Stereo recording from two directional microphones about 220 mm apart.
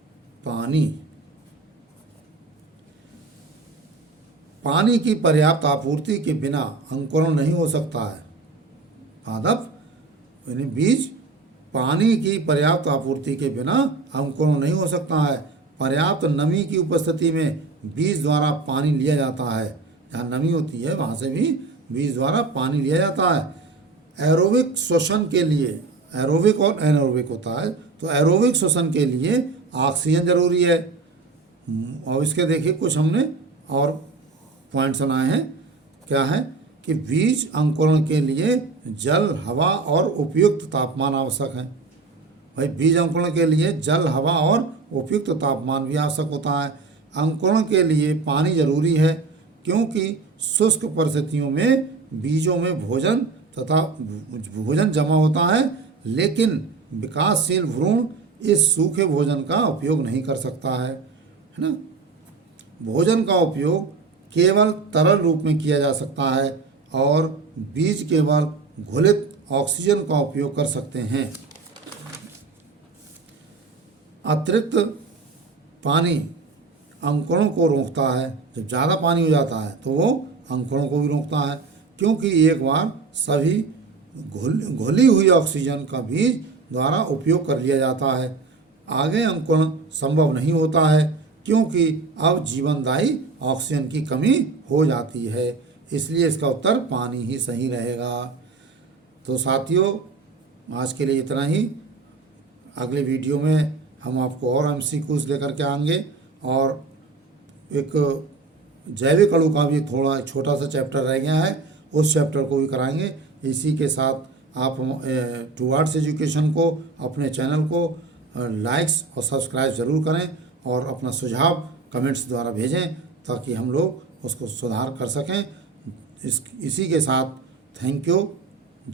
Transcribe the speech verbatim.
पानी पानी की पर्याप्त आपूर्ति के बिना अंकुरण नहीं हो सकता है। पादप यानी बीज पानी की पर्याप्त आपूर्ति के बिना अंकुरण नहीं हो सकता है। पर्याप्त नमी की उपस्थिति में बीज द्वारा पानी लिया जाता है। जहाँ नमी होती है वहाँ से भी बीज द्वारा पानी लिया जाता है। एरोबिक श्वसन के लिए, एरोबिक और एनारोबिक होता है, तो एरोबिक श्वसन के लिए ऑक्सीजन जरूरी है। और इसके देखिए कुछ हमने और पॉइंट सुनाए हैं। क्या है कि बीज अंकुरण के लिए जल, हवा और उपयुक्त तापमान आवश्यक है। भाई बीज अंकुरण के लिए जल, हवा और उपयुक्त तापमान भी आवश्यक होता है। अंकुरण के लिए पानी जरूरी है क्योंकि शुष्क परिस्थितियों में बीजों में भोजन तथा भोजन जमा होता है, लेकिन विकासशील भ्रूण इस सूखे भोजन का उपयोग नहीं कर सकता है, है ना। भोजन का उपयोग केवल तरल रूप में किया जा सकता है और बीज केवल घुलित ऑक्सीजन का उपयोग कर सकते हैं। अतिरिक्त पानी अंकुरण को रोकता है। जब ज़्यादा पानी हो जाता है तो वो अंकुरण को भी रोकता है, क्योंकि एक बार सभी घुल घुली हुई ऑक्सीजन का बीज द्वारा उपयोग कर लिया जाता है। आगे अंकुरण संभव नहीं होता है क्योंकि अब जीवनदायी ऑक्सीजन की कमी हो जाती है। इसलिए इसका उत्तर पानी ही सही रहेगा। तो साथियों, आज के लिए इतना ही। अगले वीडियो में हम आपको और एमसीक्यूज लेकर के आएंगे और एक जैविक अणु का भी थोड़ा छोटा सा चैप्टर रह गया है, उस चैप्टर को भी कराएंगे। इसी के साथ आप टुवर्ड्स एजुकेशन को, अपने चैनल को लाइक्स और सब्सक्राइब ज़रूर करें और अपना सुझाव कमेंट्स द्वारा भेजें ताकि हम लोग उसको सुधार कर सकें। इस इसी के साथ थैंक यू।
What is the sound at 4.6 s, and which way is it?
A man's voice, 55° right (ahead or behind).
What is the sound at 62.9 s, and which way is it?
Speech, 55° right (ahead or behind).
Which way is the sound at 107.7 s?
55° right (ahead or behind).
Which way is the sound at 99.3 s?
55° right (ahead or behind).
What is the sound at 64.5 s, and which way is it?
Speech, 55° right (ahead or behind).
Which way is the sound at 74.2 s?
55° right (ahead or behind).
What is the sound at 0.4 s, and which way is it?
A man's voice, 55° right (ahead or behind).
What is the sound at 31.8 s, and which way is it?
Speech, 55° right (ahead or behind).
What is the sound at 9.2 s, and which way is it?
A man's voice, 55° right (ahead or behind).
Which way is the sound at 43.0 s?
55° right (ahead or behind).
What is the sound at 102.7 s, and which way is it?
A man's voice, 55° right (ahead or behind).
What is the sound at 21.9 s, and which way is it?
Speech, 55° right (ahead or behind).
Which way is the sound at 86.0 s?
55° right (ahead or behind).